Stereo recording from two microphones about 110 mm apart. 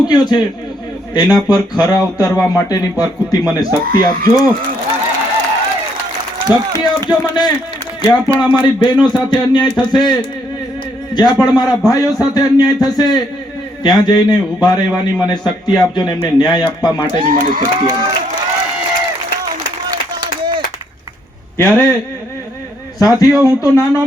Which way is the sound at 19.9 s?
45° right (ahead or behind).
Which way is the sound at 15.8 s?
40° left (ahead or behind).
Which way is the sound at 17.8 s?
45° right (ahead or behind).